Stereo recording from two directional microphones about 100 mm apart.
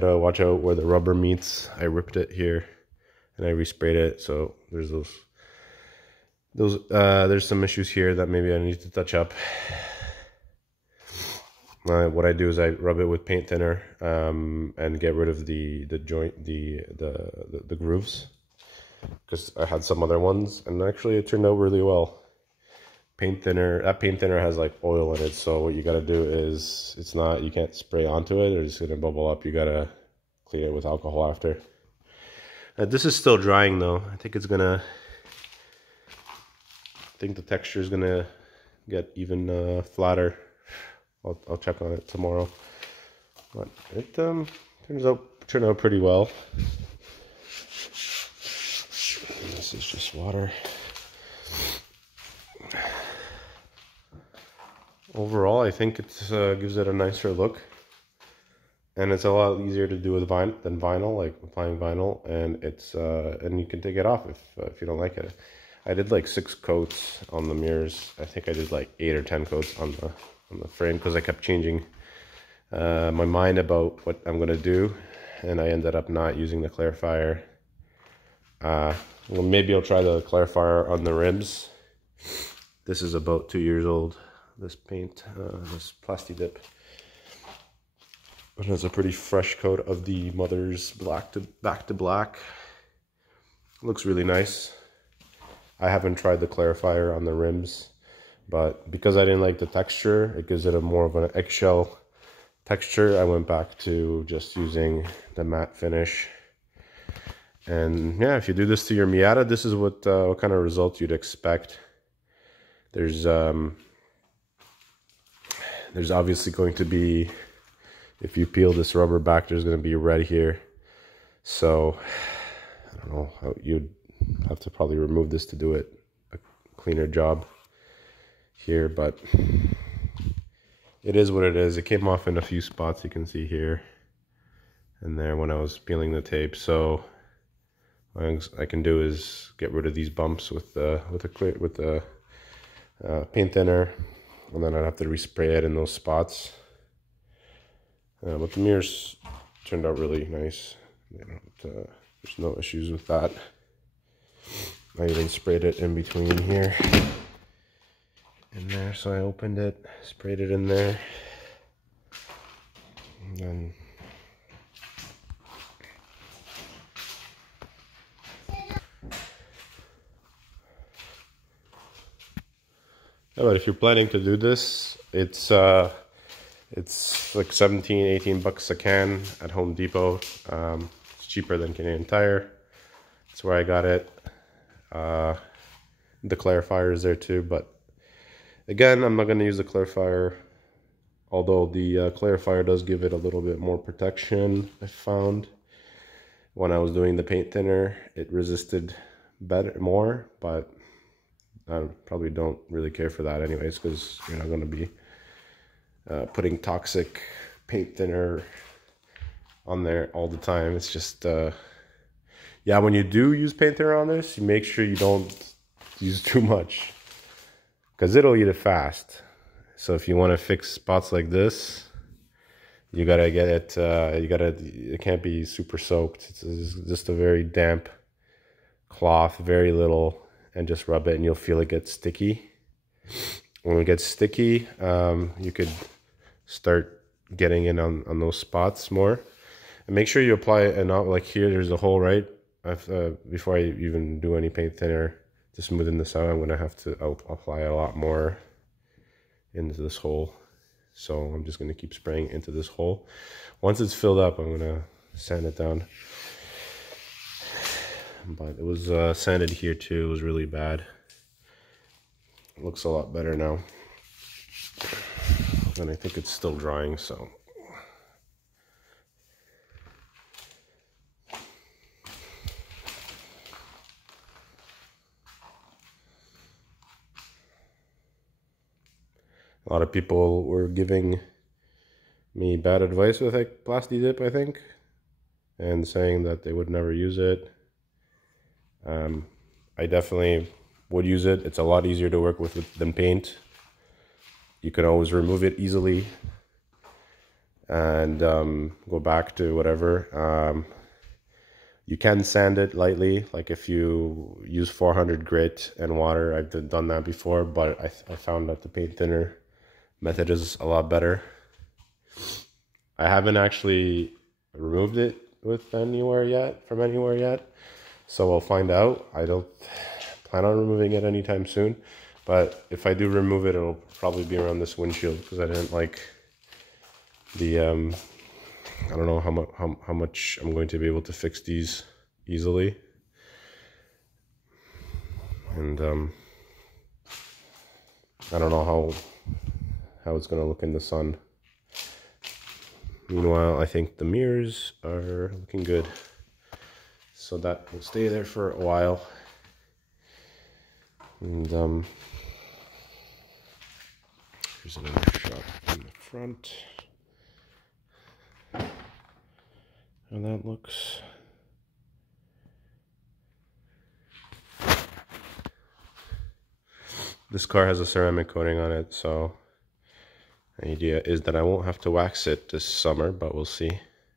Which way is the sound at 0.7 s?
35° right (ahead or behind).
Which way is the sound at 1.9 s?
Centre (ahead or behind).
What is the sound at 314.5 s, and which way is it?
Speech, 50° right (ahead or behind).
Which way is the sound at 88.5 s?
20° right (ahead or behind).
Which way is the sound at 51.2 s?
35° right (ahead or behind).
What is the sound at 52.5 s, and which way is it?
Wheeze, 25° right (ahead or behind).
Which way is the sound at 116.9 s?
30° right (ahead or behind).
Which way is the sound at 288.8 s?
40° right (ahead or behind).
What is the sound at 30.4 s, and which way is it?
Speech, 60° right (ahead or behind).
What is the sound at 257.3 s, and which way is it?
Snort, 25° right (ahead or behind).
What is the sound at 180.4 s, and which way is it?
Crumpling, 25° right (ahead or behind).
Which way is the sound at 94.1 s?
30° right (ahead or behind).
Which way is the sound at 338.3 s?
25° right (ahead or behind).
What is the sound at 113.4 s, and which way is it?
Speech, 25° right (ahead or behind).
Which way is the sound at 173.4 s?
65° right (ahead or behind).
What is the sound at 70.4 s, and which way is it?
Speech, 20° right (ahead or behind).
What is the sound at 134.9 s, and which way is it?
Speech, 20° left (ahead or behind).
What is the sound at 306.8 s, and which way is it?
Speech, 40° right (ahead or behind).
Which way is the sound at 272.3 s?
5° right (ahead or behind).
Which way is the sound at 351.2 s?
50° right (ahead or behind).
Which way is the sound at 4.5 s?
15° right (ahead or behind).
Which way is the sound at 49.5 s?
85° right.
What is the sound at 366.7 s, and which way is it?
Speech, 20° right (ahead or behind).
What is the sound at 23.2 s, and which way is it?
Speech, 25° right (ahead or behind).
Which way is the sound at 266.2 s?
10° right (ahead or behind).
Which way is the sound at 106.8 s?
20° right (ahead or behind).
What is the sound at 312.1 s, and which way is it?
Sneeze, 35° right (ahead or behind).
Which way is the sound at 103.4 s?
30° right (ahead or behind).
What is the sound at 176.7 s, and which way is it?
Speech, 20° right (ahead or behind).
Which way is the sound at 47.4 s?
55° right (ahead or behind).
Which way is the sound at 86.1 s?
25° right (ahead or behind).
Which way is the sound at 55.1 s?
5° right (ahead or behind).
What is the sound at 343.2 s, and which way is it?
Speech, 15° right (ahead or behind).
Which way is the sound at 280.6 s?
30° right (ahead or behind).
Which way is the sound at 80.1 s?
50° right (ahead or behind).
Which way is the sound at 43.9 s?
15° right (ahead or behind).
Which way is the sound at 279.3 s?
15° right (ahead or behind).